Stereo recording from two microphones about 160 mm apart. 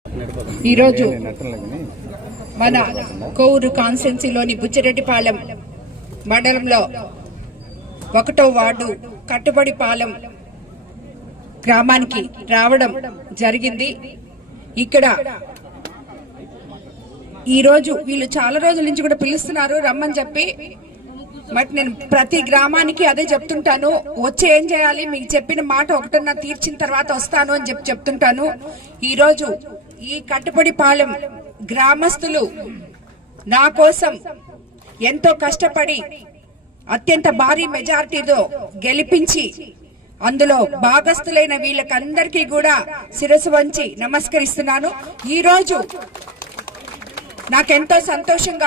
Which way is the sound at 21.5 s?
65° right (ahead or behind).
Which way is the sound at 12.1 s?
65° right (ahead or behind).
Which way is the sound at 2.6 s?
70° right (ahead or behind).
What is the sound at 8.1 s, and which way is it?
A woman's voice, 60° right (ahead or behind).